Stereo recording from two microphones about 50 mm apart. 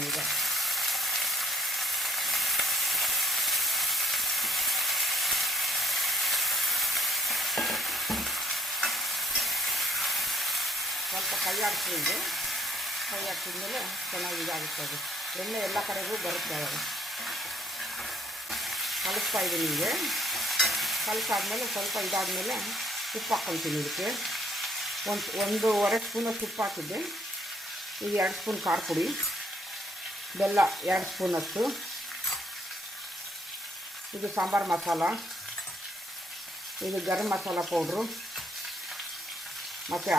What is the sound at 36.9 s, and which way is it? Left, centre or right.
Frying, centre.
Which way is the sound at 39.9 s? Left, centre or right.
Centre.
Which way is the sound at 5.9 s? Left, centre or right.
Centre.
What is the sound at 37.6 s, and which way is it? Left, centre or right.
Stir, centre.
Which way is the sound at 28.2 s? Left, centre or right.
Centre.